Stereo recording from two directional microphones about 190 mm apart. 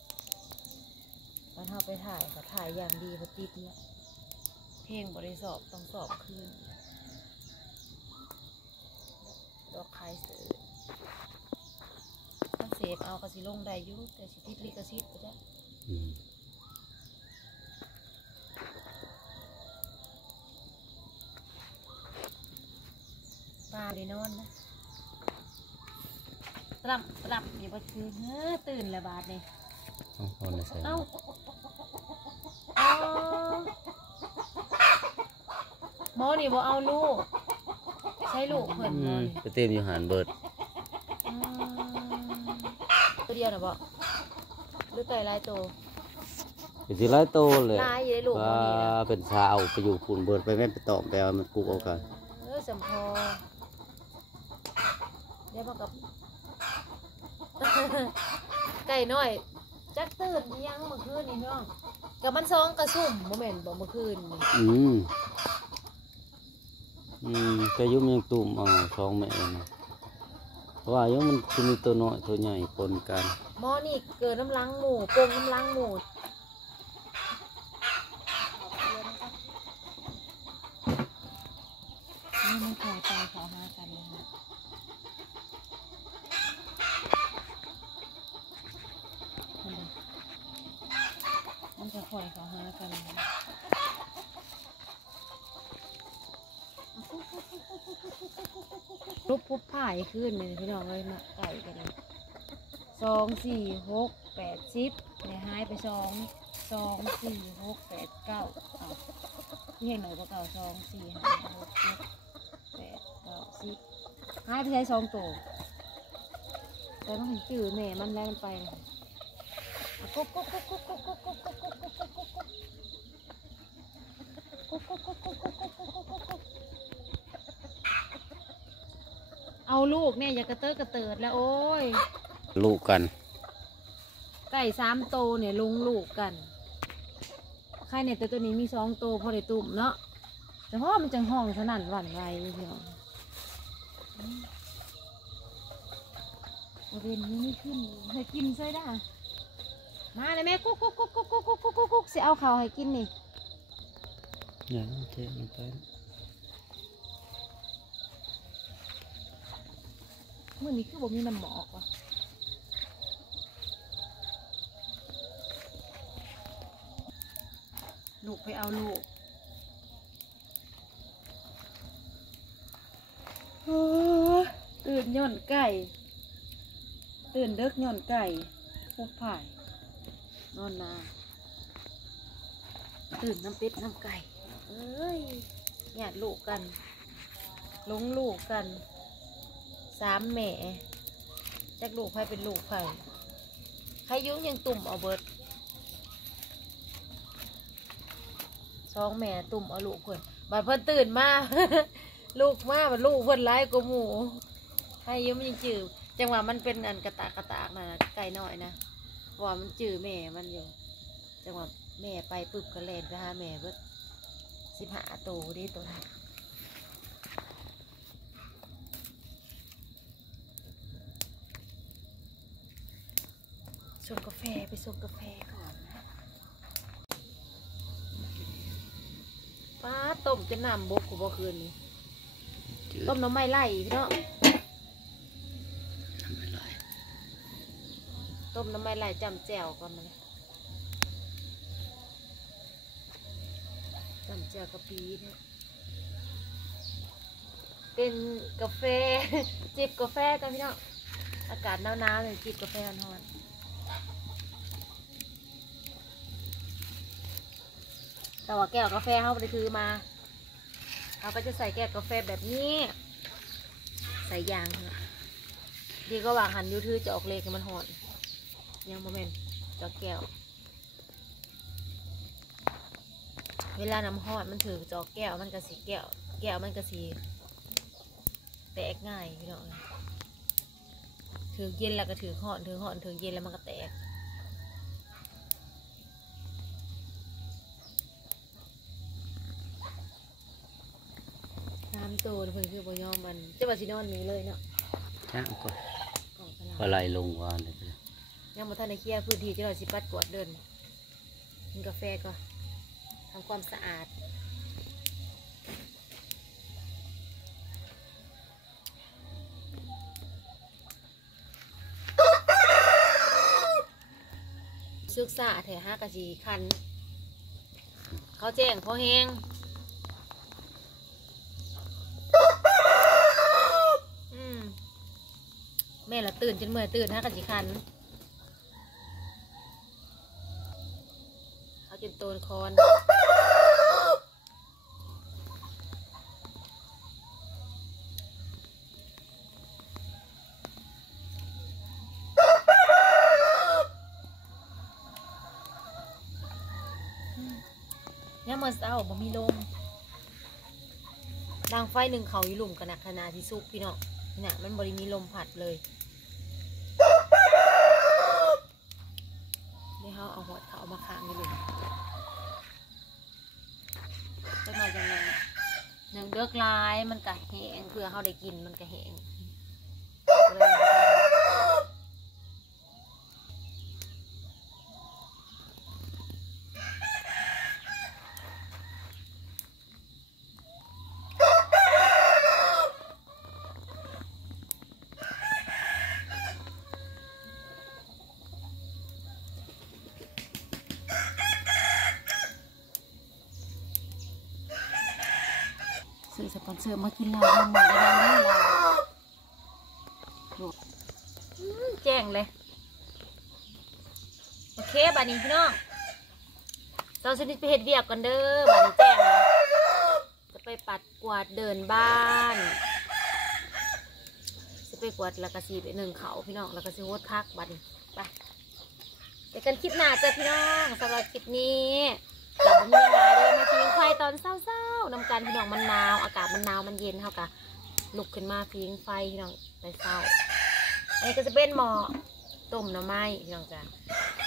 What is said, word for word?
ตอนเราไปถ่ายก็ถ่ายอย่างดีพอติดเนี่ยเพลงบริสอบต้องสอบคืนดอกคายเสือมันเสพเอากระสีลงได้ยุ่แต่สิติดลิขสิทธิ์ก็ได้ปลาได้นอนนะตรับตรับอย่าไปคืนเฮ้อตื่นละบาทนี่เอานอนใส่เอาหมอนี่บ่เอาลูกใช้ลูกเพิ่นหมอนี่ไปเต็มอยู่หันเบิดตัวเดียวนะบ่หรือไก่ลายโตเป็นสิลายโตเลยลายอยู่ในลูกหมอนี่นะเป็นชาเอาไปอยู่ฝุ่นเบิดไปแม่ไปตอมไปเอามันกุกเอากันเออสำพอเดี๋ยวมากับไก่น้อยจักตื่นยังเมื่อคืนนี่น้องกับมันซองกระสุ่มโมเมนต์บอกเมื่อคืนนี่อืมอืมกระยุ่มยังตุ่มอ่าซองแม่นะว่ายังมันจะมีตัวน้อยตัวใหญ่ปนกันหม้อนี่เกิดน้ำล้างหมูปงน้ำล้างหมูนี่มันขอใจขอหากันเลยนะมันจะคอยขอหากันเลยรูปปุ๊บผ่ายขึ้นเลยพี่น้องเลยมาไก่กันสองสี่หกแปดสิบในหายไปสองสองสี่หกแปดเก้าเอาที่เห็นหน่อยก็เก่าสองสี่ห้าหกเจ็ดแปดเก้าสิบหายไปใช้สองตัวแต่ต้องจืดแม่มันแล้วมันไปกุ๊กกุ๊กกุ๊กกุ๊กกุ๊กกุ๊กกุ๊กกุ๊กกุ๊กกุ๊กกุ๊กกุ๊กกุ๊กกุ๊กกุ๊กกุ๊กกุ๊กกุ๊กกุ๊กกุ๊กกุ๊กกุ๊กกุ๊กกุ๊กกุ๊กกุ๊กกุ๊กกุ๊กกุ๊กกุ๊กกุ๊กกุ๊กกุ๊กกุ๊กกุ๊กกุ๊กกุ๊กกุ๊กกุ๊กกุ๊กกุ๊กกุ๊กกุ๊กกุ๊กกุ๊กกุ๊กกุ๊กกุ๊กกุ๊กกุ๊กกุ๊กกุ๊กกุ๊กกุ๊กกุ๊กกุ๊กกุ๊กกุ๊กกุ๊กกุ๊กกุ๊กกุ๊กกุ๊กกุ๊กกุ๊กกุ๊กกุ๊กกุ๊กกุ๊กกุ๊กกุ๊กกุ๊กกุ๊กกุ๊กกุ๊กกุ๊กกุ๊กกุ๊เอาลูกเนี่ยอย่ากระเตอะกระเติดแล้วโอ้ยลูกกันไก่สามโตเนี่ยลุงลูกกันใครเนี่ยแต่ตัวนี้มีสองโตพอได้ตุ่มเนาะแต่เพราะมันจังห้องสนั่นหวั่นไหวเดียวโอเรนนี้ไม่ขึ้นให้กินใช่ได้มาเลยแม่กุ๊กกุ๊กกุ๊กกุ๊กกุ๊กกุ๊กกุ๊กกุ๊กเสียเอาข้าวให้กินนี่อย่าเทมันไปเมื่อนี้คือบ่มีน้ำหมอกว่ะลูกไปเอาลูกตื่นย่อนไก่ตื่นเด็กย่อนไก่พุกผ่ายนอนนาตื่นน้ำเป็ดน้ำไก่เอ้ยหยาดลูกกันลงลูกกันสามแม่จักลูกใครเป็นลูกใครใครยุ่งยังตุ่มเอาเบิดสองแม่ตุ่มเอาลูกคนบัดเพิ่นตื่นมา ลูกมาบัดลูกเพิ่นร้ายกว่าหมูใครยุ่งยังจืดจังหวะมันเป็นอันกระตากกระตากนะไก่น้อยนะว่ามันจืดแม่มันอยู่จังหวะแม่ไปปึ๊บกระเลนไปหาแม่เบิดสิบห้าตัวดิตัวนั้น ส่งกาแฟไปส่งกาแฟก่อนนะป้าต้มจะนำบกกูบ่คืนนี้ต้มน้ำไม่ไล่พี่เนาะต้มน้ำไม่ไล่จำแจ่วก่อนมาเลยจำแจ่วกะปิเนี่ยเป็นกาแฟจิบกาแฟกันพี่เนาะอากาศหนาวๆเลยจิบกาแฟร้อนๆแต่ว่าแก้วกาแฟเขาไปถือมาเราก็จะใส่แก้วกาแฟแบบนี้ใส่ยางดีก็วางหันยูทือจะออกเลขมันหอนยังโมเมนต์จอกแก้วเวลาน้ำหอดมันถือจอกแก้วมันกระสีแก้วแก้วมันกระสีแตกง่ายพี่น้องถือเย็นแล้วก็ถือหอนถือหอนถือเย็นแล้วมันก็แตกน้ำโตเพิ่งคือบ่ยอมมันจะว่าสินอนนี้เลยเนาะจ้าก็ก็ไล่ลงว่าเลยยังมาท่านในเคี่ยวพื้นที่ที่เราสิปัดกวาดเดินกินกาแฟก็ทำความสะอาดศึกษาแถวห้ากะจีคันเขาแจ้งพอแห้งแม่ละตื่นจนเมื่อยตื่นห้ากะจีคันเขาจนโตนคอนเนี่ยเมื่อเช้าบ่มีลมดังไฟหนึ่งเขาอยู่หลุมกันนะขนาดที่ซุกพี่น้องนี่นะมันบริมีลมผัดเลยนี่เขาเอาหัวเขามาค้างอยู่หลุมจะมาจังไงหนึ่งเดือกลายมันกะแห้งเพื่อเขาได้กินมันกะแห้งสปอนเซอร์มากินเราหมดแล้วนี่เราแจ้งเลยโอเคบัดนี้พี่น้องเราจะไปเฮ็ดเวียกกันเด้อบัดนี้แจ้งจะไปปัดกวาดเดินบ้านจะไปกวาดแล้วก็สีไปหนึ่งเขาพี่น้องแล้วก็สีโฮดพักบัดนี้ไปเดี๋ยวกันคลิปหน้าเจอพี่น้องสำหรับคลิปนี้กับมีอะไรเลยมาพิงไฟตอนเศร้าๆนำกันพี่น้องมันหนาวอากาศมันหนาวมันเย็นเท่ากับลุกขึ้นมาพิงไฟพี่น้องไปเศร้าอันนี้ก็จะเป็นหม้อต้มหน่อไม้พี่น้องจ้ะ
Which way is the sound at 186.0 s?
15° left (ahead or behind).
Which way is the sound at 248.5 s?
10° left (ahead or behind).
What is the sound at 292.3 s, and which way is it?
Speech, 45° left (ahead or behind).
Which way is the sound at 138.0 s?
30° left (ahead or behind).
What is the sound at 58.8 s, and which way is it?
Speech, 5° left (ahead or behind).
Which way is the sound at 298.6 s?
35° left (ahead or behind).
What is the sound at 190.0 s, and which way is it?
A woman's voice, 35° left (ahead or behind).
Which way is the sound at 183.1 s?
15° left (ahead or behind).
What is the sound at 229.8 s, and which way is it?
Speech, 25° left (ahead or behind).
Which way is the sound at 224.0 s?
5° left (ahead or behind).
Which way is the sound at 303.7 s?
50° left (ahead or behind).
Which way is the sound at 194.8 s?
10° left (ahead or behind).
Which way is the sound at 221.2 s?
5° right (ahead or behind).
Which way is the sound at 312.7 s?
35° left (ahead or behind).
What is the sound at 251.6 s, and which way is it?
Cricket, 20° left (ahead or behind).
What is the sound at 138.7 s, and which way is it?
Speech, 20° left (ahead or behind).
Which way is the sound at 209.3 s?
30° left (ahead or behind).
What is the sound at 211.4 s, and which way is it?
Cricket, 30° left (ahead or behind).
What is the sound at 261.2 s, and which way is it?
Speech, 10° left (ahead or behind).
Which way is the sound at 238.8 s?
30° left (ahead or behind).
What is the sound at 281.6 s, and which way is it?
Speech, 10° left (ahead or behind).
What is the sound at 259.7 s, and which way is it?
Speech, 15° left (ahead or behind).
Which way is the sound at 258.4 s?
15° left (ahead or behind).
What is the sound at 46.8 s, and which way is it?
Speech, 10° left (ahead or behind).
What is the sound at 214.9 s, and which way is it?
Speech, 20° left (ahead or behind).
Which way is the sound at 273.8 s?
Centre (ahead or behind).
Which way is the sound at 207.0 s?
35° left (ahead or behind).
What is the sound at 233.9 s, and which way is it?
Speech, 30° left (ahead or behind).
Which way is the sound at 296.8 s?
Centre (ahead or behind).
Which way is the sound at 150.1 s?
55° left (ahead or behind).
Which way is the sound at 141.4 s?
15° left (ahead or behind).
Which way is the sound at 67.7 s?
5° left (ahead or behind).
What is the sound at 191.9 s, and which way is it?
Cricket, 25° left (ahead or behind).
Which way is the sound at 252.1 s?
20° left (ahead or behind).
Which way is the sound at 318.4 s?
10° left (ahead or behind).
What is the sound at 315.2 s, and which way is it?
Speech, 40° left (ahead or behind).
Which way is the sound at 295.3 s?
10° left (ahead or behind).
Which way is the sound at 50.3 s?
20° left (ahead or behind).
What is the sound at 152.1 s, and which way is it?
Speech, 40° left (ahead or behind).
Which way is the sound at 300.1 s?
25° left (ahead or behind).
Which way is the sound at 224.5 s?
5° right (ahead or behind).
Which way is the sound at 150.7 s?
60° left (ahead or behind).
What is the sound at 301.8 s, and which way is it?
Speech, 50° left (ahead or behind).